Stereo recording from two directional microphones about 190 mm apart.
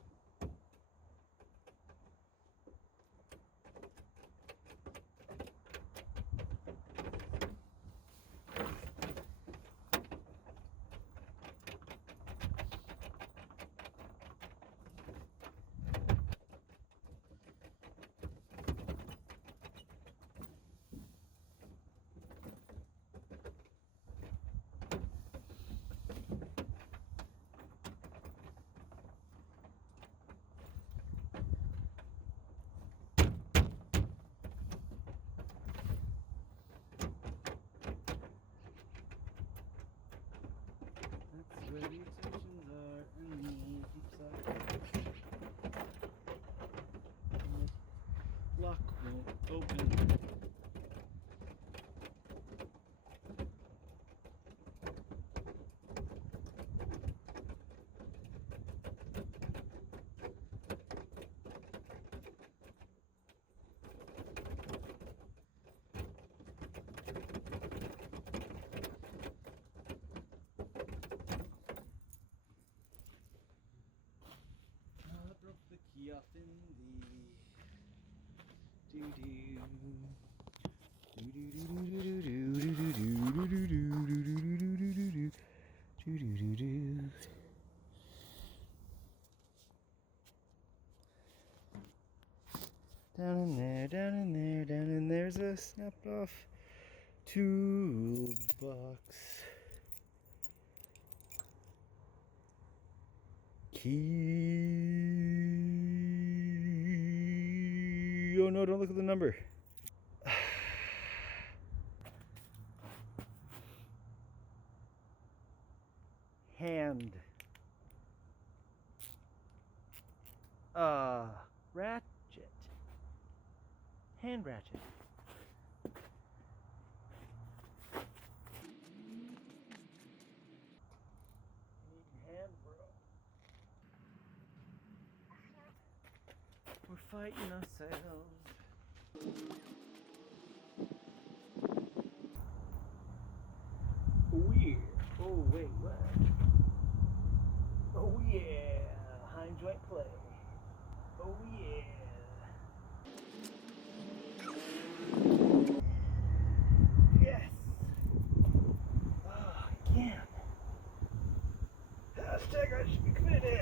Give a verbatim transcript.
Where the extensions are in the deep side. The lock won't open. The key off in the doo doo doo doo doo doo doo doo doo doo doo doo. Down in there, down in there, down in there's a snapped off toolbox. Key. Oh no, don't look at the number. Hand. Uh, ratchet. Hand ratchet. Hand, bro. We're fighting ourselves. Oh yeah. Oh wait, what? Oh yeah. Hind joint play. Oh yeah. Yes. Oh, I can. Hashtag I should be committed.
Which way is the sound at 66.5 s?
50° right (ahead or behind).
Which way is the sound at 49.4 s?
50° right (ahead or behind).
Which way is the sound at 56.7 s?
50° right (ahead or behind).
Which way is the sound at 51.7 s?
50° right (ahead or behind).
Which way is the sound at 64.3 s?
50° right (ahead or behind).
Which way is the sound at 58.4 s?
50° right (ahead or behind).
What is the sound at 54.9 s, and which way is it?
Vehicle, 55° right (ahead or behind).